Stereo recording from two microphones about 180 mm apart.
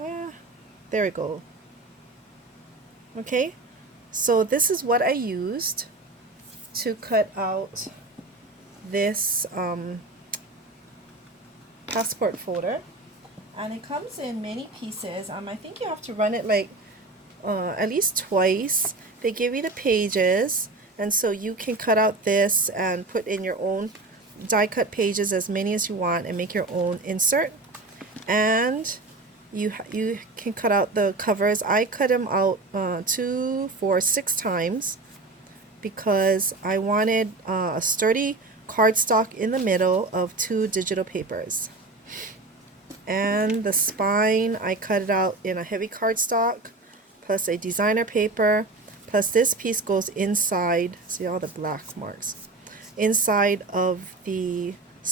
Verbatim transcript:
Uh, there we go. Okay, so this is what I used to cut out this um, passport folder, and it comes in many pieces. Um, I think you have to run it like uh, at least twice. They give you the pages, and so you can cut out this and put in your own die cut pages, as many as you want, and make your own insert. And you you can cut out the covers. I cut them out uh, two, four, six times because I wanted uh, a sturdy cardstock in the middle of two digital papers. And the spine, I cut it out in a heavy cardstock plus a designer paper, plus this piece goes inside. See all the black marks inside of the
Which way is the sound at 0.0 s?
45° right (ahead or behind).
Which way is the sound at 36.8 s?
50° right (ahead or behind).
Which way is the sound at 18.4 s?
50° right (ahead or behind).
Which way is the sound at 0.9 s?
45° right (ahead or behind).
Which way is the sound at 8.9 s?
55° right (ahead or behind).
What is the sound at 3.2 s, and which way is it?
A woman's voice, 45° right (ahead or behind).